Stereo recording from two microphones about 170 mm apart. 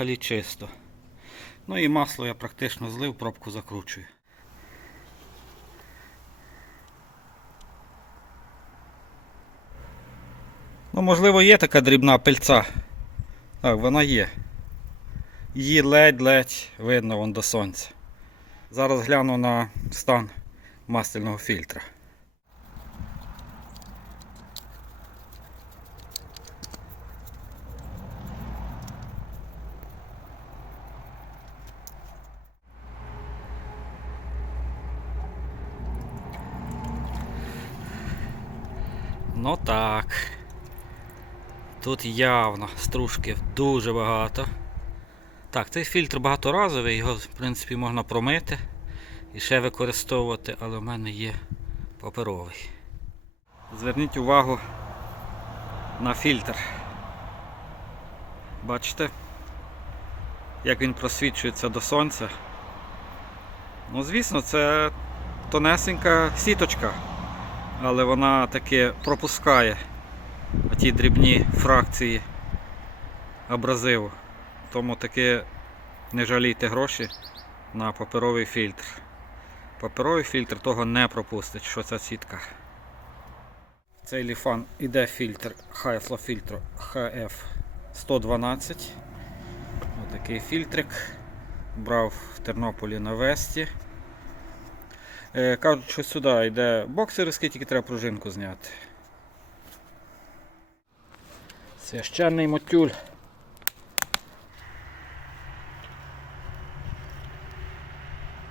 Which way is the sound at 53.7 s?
10° left (ahead or behind).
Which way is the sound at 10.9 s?
35° left (ahead or behind).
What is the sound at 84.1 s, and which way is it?
Speech, 15° left (ahead or behind).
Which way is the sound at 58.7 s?
10° left (ahead or behind).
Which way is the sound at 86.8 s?
10° left (ahead or behind).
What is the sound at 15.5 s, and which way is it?
Speech, 25° left (ahead or behind).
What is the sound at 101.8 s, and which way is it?
Speech, 5° right (ahead or behind).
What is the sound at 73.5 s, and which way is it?
Speech, 10° left (ahead or behind).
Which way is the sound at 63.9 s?
10° left (ahead or behind).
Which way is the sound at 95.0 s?
15° left (ahead or behind).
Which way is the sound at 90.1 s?
10° left (ahead or behind).